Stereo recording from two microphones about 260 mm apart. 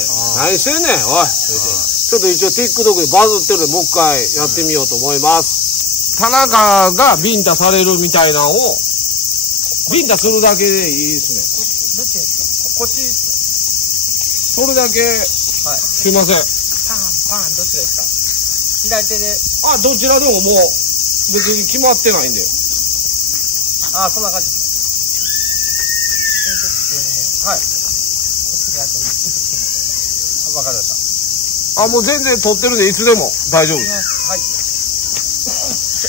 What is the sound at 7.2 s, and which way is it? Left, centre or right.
Cricket, left.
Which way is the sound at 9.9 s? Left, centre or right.
Left.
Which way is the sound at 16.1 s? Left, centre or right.
Left.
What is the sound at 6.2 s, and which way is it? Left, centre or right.
Speech, centre.